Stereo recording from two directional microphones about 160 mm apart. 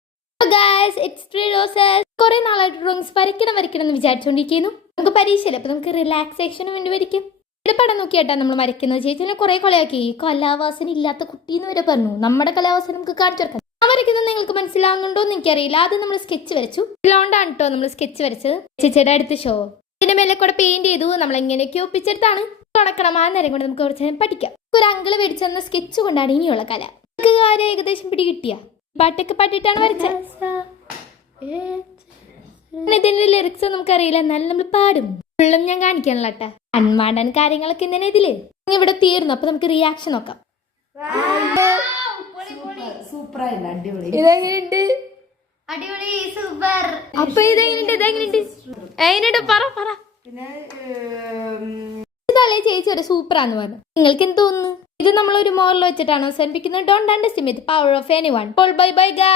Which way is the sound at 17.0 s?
45° left (ahead or behind).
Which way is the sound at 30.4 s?
10° right (ahead or behind).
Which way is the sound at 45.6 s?
10° right (ahead or behind).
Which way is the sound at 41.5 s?
15° right (ahead or behind).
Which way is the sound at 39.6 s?
35° left (ahead or behind).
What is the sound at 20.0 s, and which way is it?
Speech, 45° left (ahead or behind).